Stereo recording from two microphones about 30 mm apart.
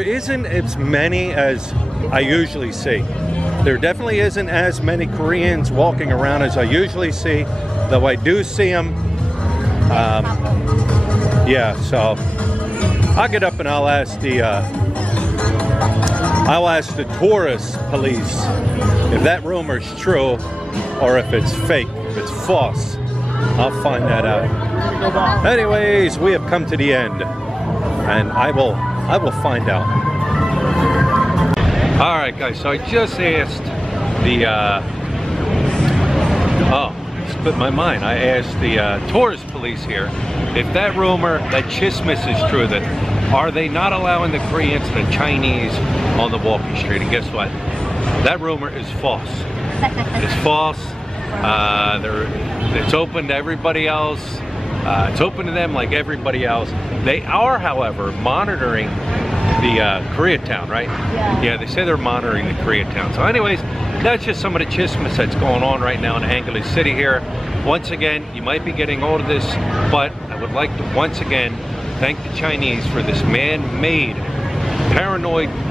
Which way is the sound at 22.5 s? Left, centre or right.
Centre.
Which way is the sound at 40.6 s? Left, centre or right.
Centre.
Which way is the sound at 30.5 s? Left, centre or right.
Centre.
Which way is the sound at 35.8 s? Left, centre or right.
Centre.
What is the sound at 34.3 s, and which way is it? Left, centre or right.
Speech, centre.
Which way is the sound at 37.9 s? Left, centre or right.
Centre.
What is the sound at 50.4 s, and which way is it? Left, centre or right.
Speech, centre.